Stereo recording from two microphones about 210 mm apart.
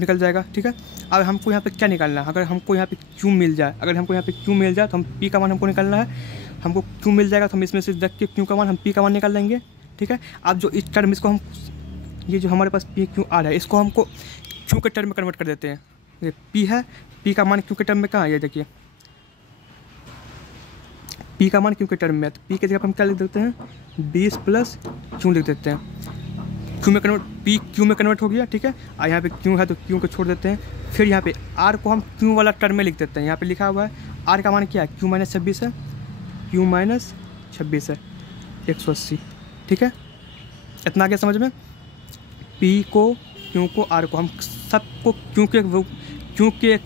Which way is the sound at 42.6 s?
55° left (ahead or behind).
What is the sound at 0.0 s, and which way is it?
Speech, 55° left (ahead or behind).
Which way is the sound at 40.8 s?
55° left (ahead or behind).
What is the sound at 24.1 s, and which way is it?
Speech, 50° left (ahead or behind).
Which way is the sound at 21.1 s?
50° left (ahead or behind).